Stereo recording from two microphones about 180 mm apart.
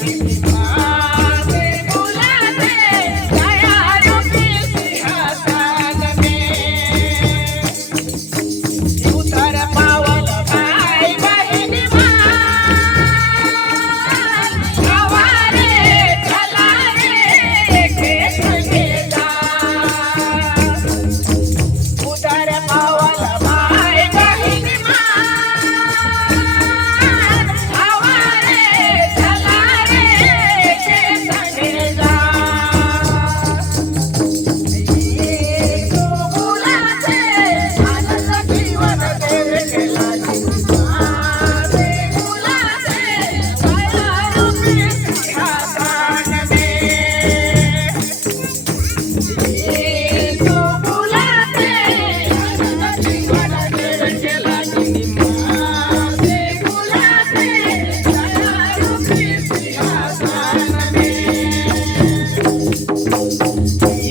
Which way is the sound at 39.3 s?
5° left (ahead or behind).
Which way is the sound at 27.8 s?
30° right (ahead or behind).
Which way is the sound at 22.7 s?
20° right (ahead or behind).